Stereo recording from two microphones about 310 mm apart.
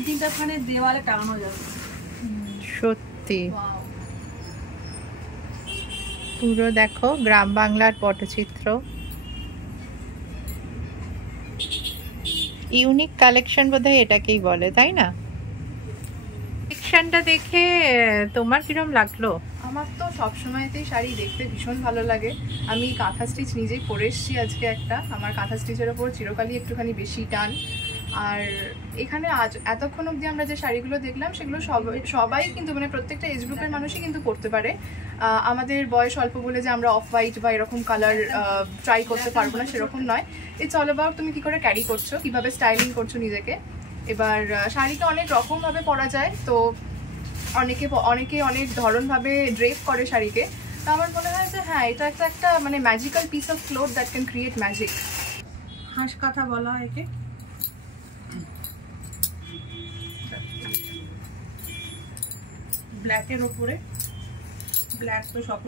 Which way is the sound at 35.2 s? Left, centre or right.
Centre.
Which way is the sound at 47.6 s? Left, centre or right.
Centre.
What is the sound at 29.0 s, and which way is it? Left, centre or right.
Speech, centre.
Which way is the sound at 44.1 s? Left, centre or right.
Centre.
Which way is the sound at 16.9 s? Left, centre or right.
Centre.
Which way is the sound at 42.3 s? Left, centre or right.
Centre.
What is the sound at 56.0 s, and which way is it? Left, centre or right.
Speech, centre.